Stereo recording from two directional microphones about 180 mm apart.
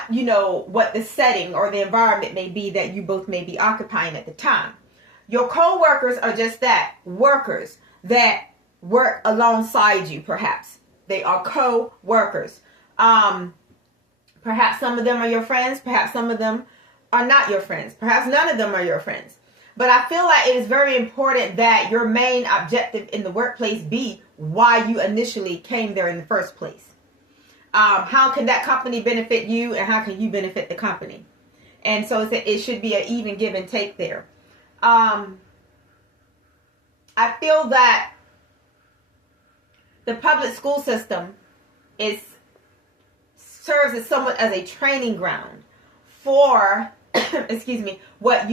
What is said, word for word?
you know, what the setting or the environment may be that you both may be occupying at the time. Your co-workers are just that, workers that work alongside you, perhaps. They are co-workers. Um, perhaps some of them are your friends. Perhaps some of them are not your friends. Perhaps none of them are your friends. But I feel like it is very important that your main objective in the workplace be why you initially came there in the first place. Um, how can that company benefit you, and how can you benefit the company? And so it's a, it should be an even give and take there. Um, I feel that the public school system is serves as somewhat as a training ground for, excuse me, what you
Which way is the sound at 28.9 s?
25° right (ahead or behind).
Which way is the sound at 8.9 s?
25° right (ahead or behind).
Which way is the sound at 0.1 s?
35° right (ahead or behind).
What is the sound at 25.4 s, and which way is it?
Speech, 25° right (ahead or behind).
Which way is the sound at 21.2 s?
25° right (ahead or behind).